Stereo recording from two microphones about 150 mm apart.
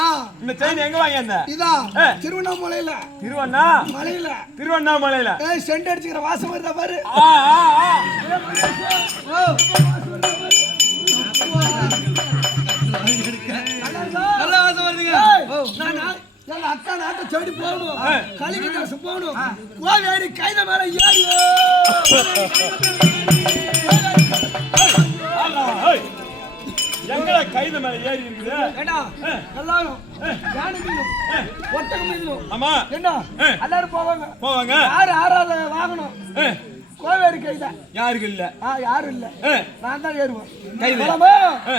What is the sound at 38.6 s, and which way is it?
A man's voice, 10° right (ahead or behind).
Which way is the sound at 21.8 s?
35° right (ahead or behind).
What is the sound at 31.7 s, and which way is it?
Speech, 10° right (ahead or behind).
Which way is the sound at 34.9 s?
10° right (ahead or behind).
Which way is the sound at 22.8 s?
5° right (ahead or behind).